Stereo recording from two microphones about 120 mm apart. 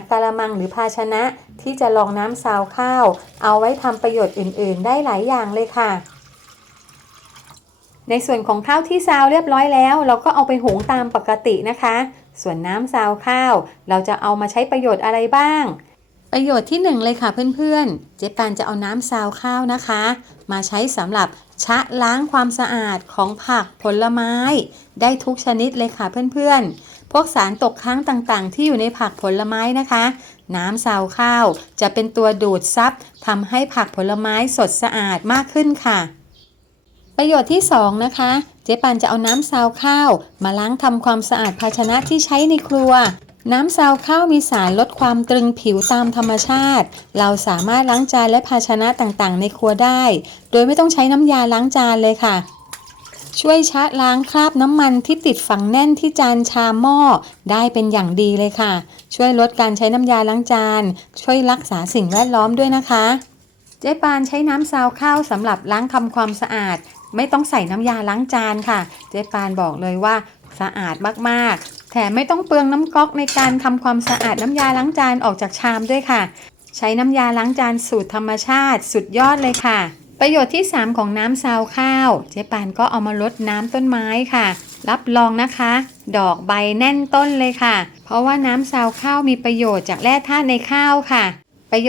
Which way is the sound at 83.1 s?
30° left (ahead or behind).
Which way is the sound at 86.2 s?
5° right (ahead or behind).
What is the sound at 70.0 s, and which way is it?
Speech, 25° left (ahead or behind).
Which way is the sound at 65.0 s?
25° left (ahead or behind).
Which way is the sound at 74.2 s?
15° left (ahead or behind).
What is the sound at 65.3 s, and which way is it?
A woman's voice, 10° left (ahead or behind).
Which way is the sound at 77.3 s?
15° left (ahead or behind).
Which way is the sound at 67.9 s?
15° left (ahead or behind).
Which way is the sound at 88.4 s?
20° left (ahead or behind).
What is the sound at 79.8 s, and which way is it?
A woman's voice, centre (ahead or behind).